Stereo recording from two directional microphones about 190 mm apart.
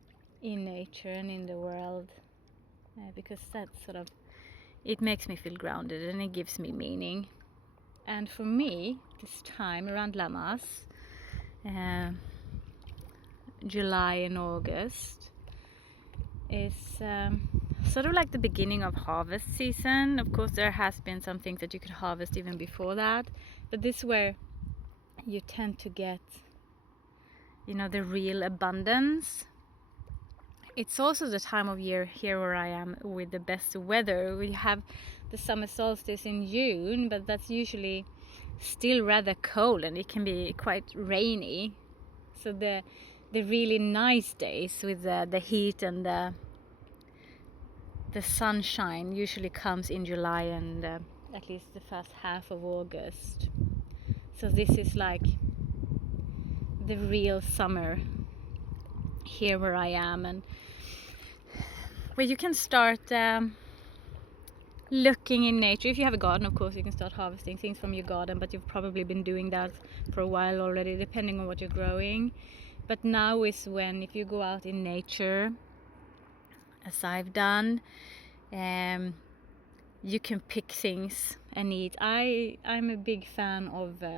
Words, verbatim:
in nature and in the world, uh, because that sort of, it makes me feel grounded and it gives me meaning. And for me, this time around Lammas, uh, July and August, is um, sort of like the beginning of harvest season. Of course, there has been some things that you could harvest even before that, but this is where you tend to get, you know, the real abundance. It's also the time of year here where I am with the best weather. We have the summer solstice in June, but that's usually still rather cold and it can be quite rainy. So the the really nice days with the, the heat and the the sunshine usually comes in July and uh, at least the first half of August. So this is like the real summer here where I am, and where you can start um, looking in nature. If you have a garden, of course, you can start harvesting things from your garden, but you've probably been doing that for a while already, depending on what you're growing. But now is when, if you go out in nature, as I've done, um, you can pick things and eat. I, I'm a big fan of uh,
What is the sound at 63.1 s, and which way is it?
Speech, centre (ahead or behind).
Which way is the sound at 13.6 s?
5° right (ahead or behind).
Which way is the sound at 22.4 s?
25° right (ahead or behind).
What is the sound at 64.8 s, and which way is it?
Speech, 5° right (ahead or behind).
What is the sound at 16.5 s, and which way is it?
Speech, 30° right (ahead or behind).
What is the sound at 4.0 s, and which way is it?
A woman's voice, 15° right (ahead or behind).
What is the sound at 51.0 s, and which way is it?
Speech, 30° right (ahead or behind).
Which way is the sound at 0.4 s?
30° right (ahead or behind).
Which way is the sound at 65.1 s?
20° right (ahead or behind).